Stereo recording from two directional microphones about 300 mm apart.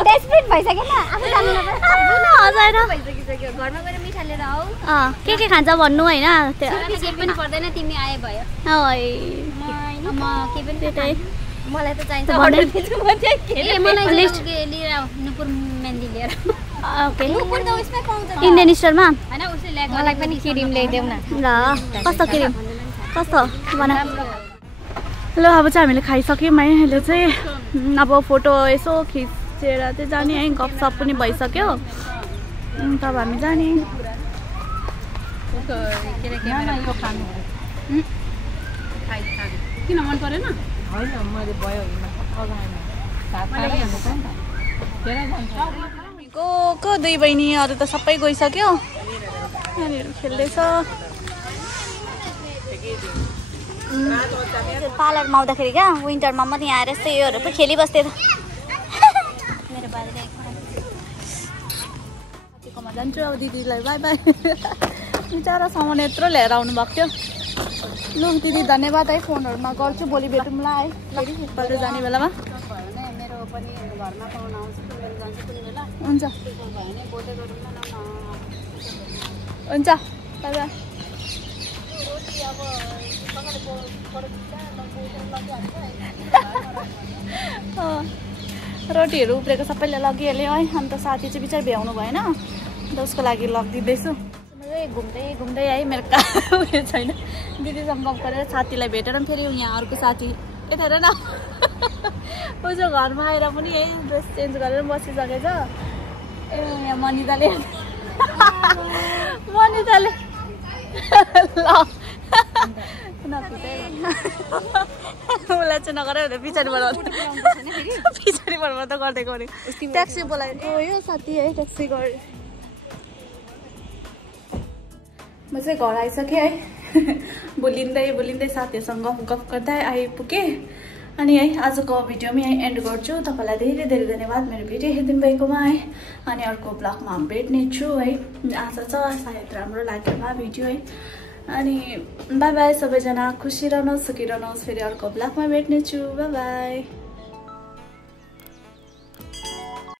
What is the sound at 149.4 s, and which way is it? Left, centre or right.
Music, centre.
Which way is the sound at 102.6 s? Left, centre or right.
Centre.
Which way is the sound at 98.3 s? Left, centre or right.
Centre.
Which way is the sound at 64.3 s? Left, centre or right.
Centre.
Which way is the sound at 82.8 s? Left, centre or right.
Centre.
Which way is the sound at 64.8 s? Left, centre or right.
Centre.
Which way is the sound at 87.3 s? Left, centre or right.
Centre.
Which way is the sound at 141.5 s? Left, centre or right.
Centre.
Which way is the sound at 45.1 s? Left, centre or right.
Centre.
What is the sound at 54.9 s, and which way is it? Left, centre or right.
A woman's voice, centre.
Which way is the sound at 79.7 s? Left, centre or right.
Centre.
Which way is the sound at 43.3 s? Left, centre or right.
Centre.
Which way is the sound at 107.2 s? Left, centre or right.
Centre.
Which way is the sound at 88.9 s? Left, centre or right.
Centre.